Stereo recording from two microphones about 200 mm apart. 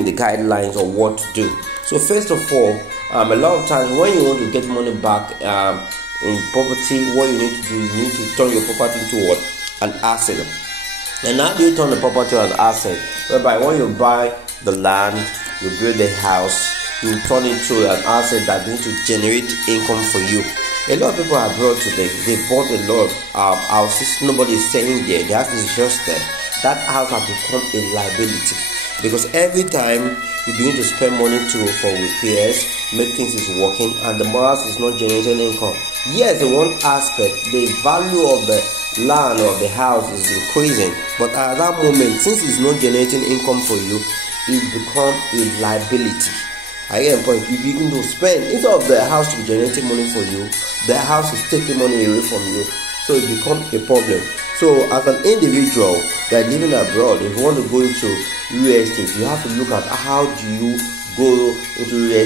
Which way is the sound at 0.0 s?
15° right (ahead or behind).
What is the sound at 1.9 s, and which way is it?
Speech, 20° right (ahead or behind).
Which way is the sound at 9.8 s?
25° right (ahead or behind).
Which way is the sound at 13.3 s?
20° right (ahead or behind).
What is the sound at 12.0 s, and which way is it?
Speech, 5° right (ahead or behind).